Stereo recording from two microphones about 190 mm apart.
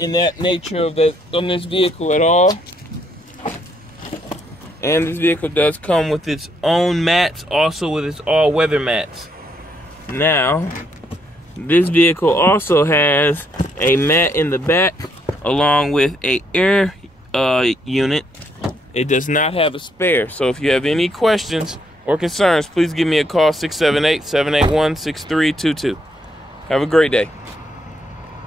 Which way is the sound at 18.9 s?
40° left (ahead or behind).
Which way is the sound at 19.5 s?
30° left (ahead or behind).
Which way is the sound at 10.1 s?
10° left (ahead or behind).